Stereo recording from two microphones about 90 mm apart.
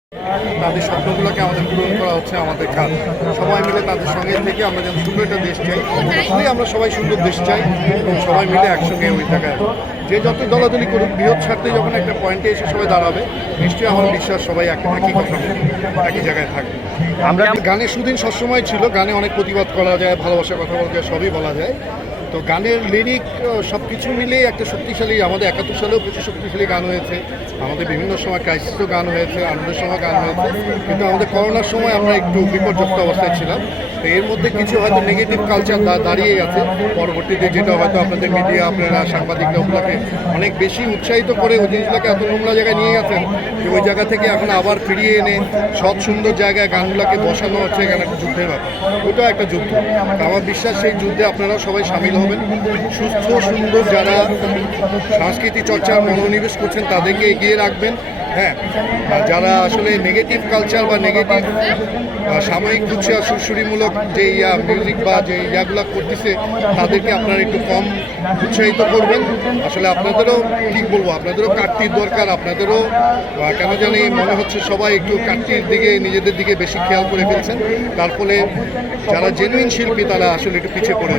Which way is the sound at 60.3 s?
65° right (ahead or behind).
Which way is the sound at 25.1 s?
15° right (ahead or behind).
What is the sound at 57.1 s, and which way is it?
Speech, 60° right (ahead or behind).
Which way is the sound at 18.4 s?
15° right (ahead or behind).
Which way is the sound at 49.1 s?
15° right (ahead or behind).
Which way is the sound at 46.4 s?
10° right (ahead or behind).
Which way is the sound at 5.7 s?
5° right (ahead or behind).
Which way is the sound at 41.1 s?
15° right (ahead or behind).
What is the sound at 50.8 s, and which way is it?
A man's voice, 20° right (ahead or behind).